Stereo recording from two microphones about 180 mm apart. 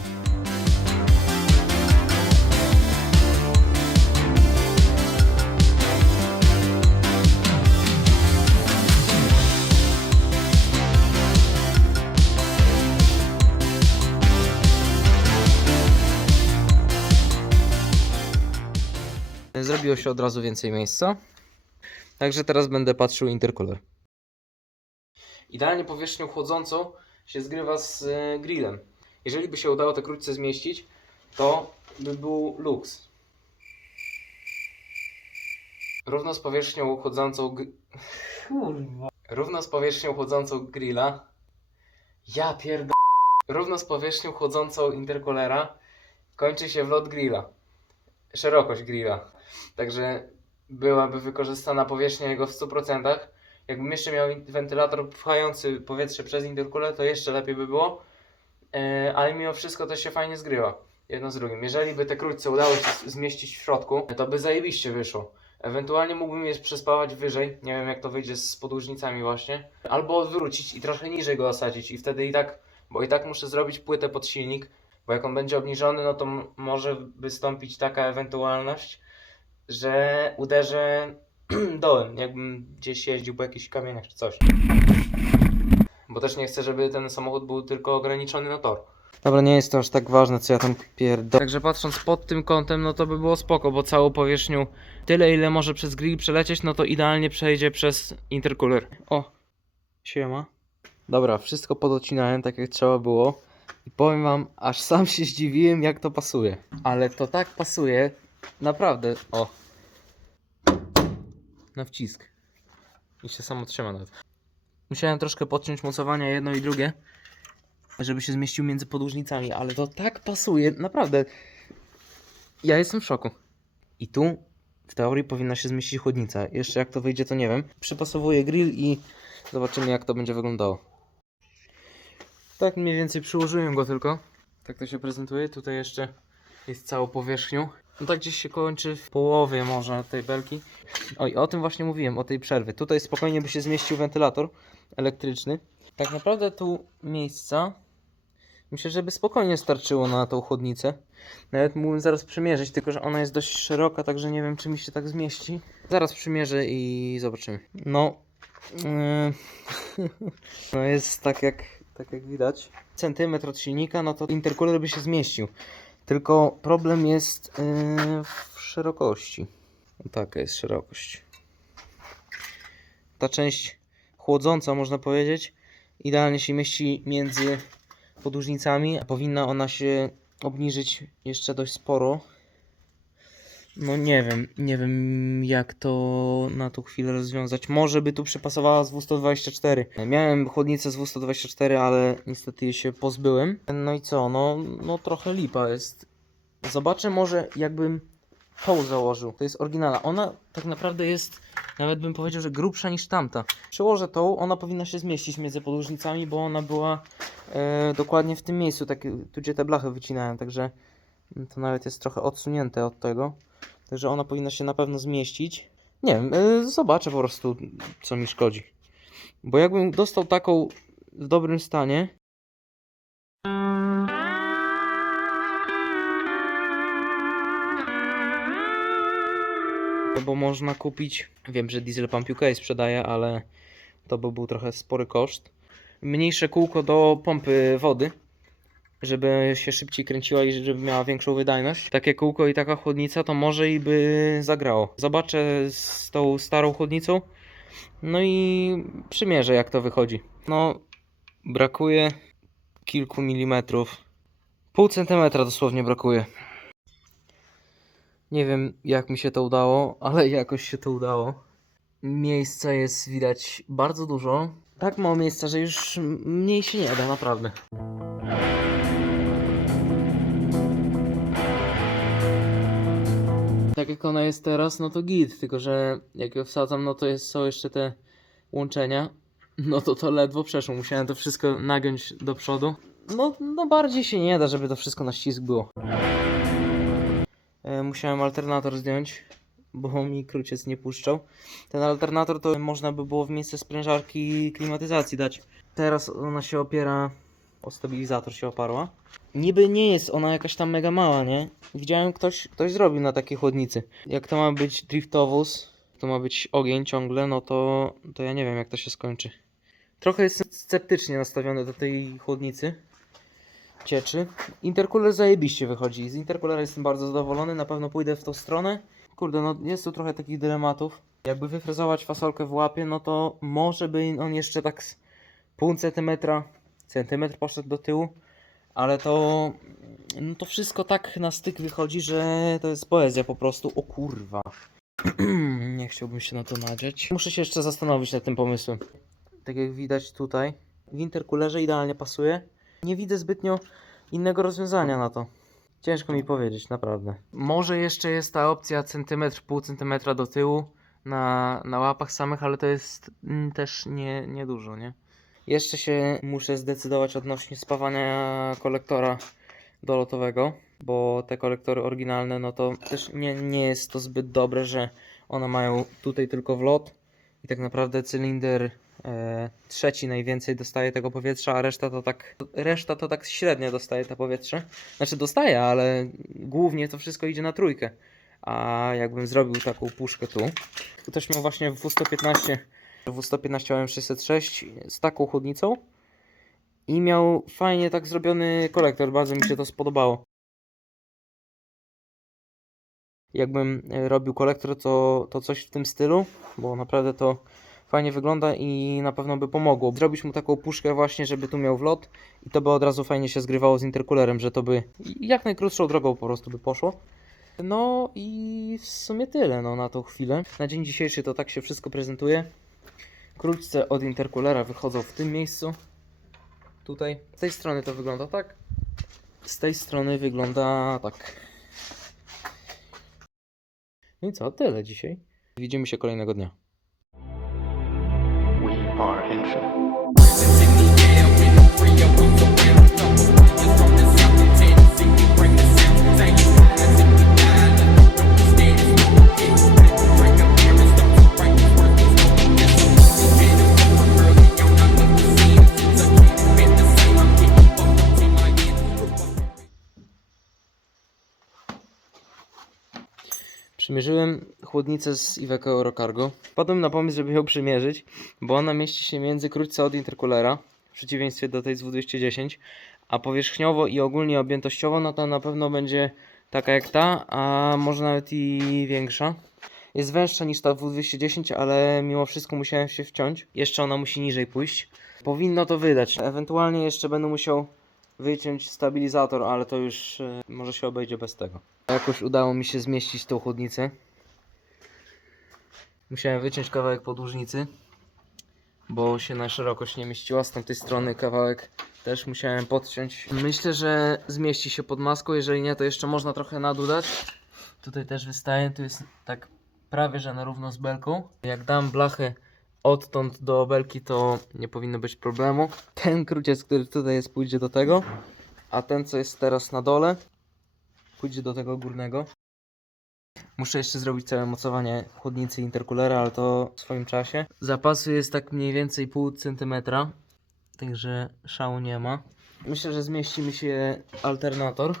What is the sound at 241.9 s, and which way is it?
Speech, 10° right (ahead or behind).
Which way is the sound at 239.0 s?
15° right (ahead or behind).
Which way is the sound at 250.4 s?
Centre (ahead or behind).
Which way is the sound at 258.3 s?
5° right (ahead or behind).